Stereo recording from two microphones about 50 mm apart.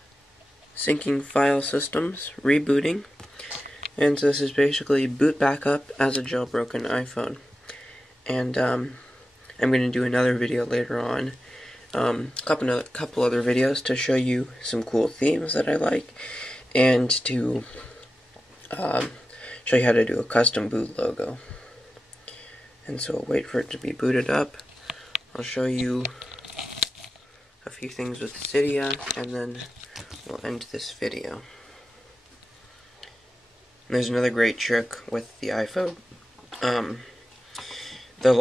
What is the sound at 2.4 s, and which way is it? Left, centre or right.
Speech, centre.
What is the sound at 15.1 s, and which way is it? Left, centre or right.
Speech, left.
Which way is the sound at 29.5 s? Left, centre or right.
Centre.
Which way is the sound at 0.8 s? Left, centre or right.
Left.